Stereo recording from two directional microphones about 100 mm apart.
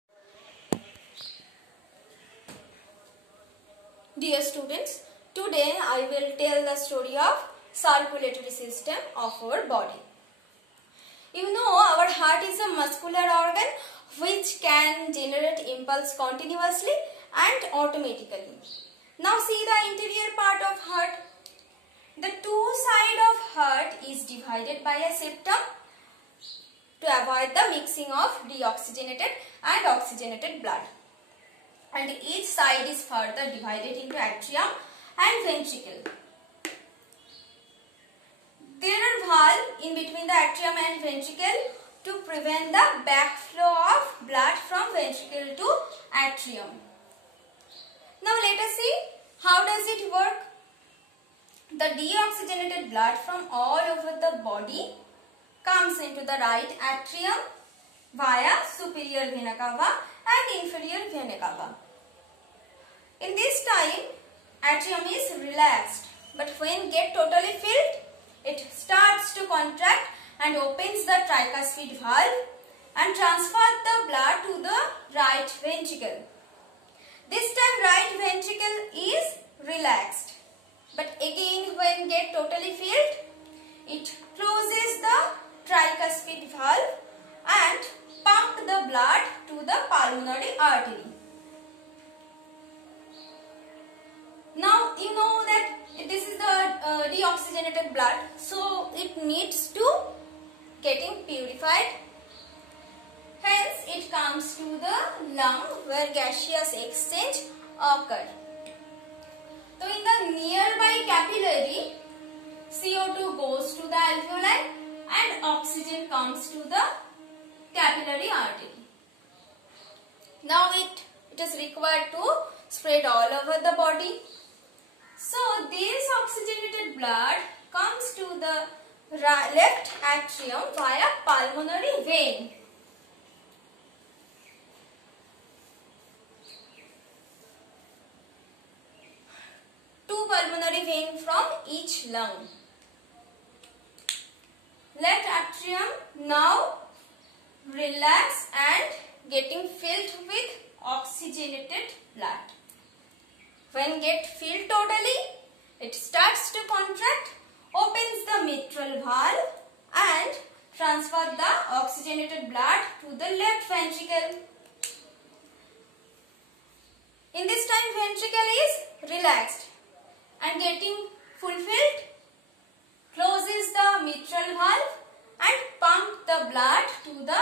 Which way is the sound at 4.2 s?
60° left (ahead or behind).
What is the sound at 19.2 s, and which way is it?
A woman's voice, 40° left (ahead or behind).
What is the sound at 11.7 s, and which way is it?
A woman's voice, 45° left (ahead or behind).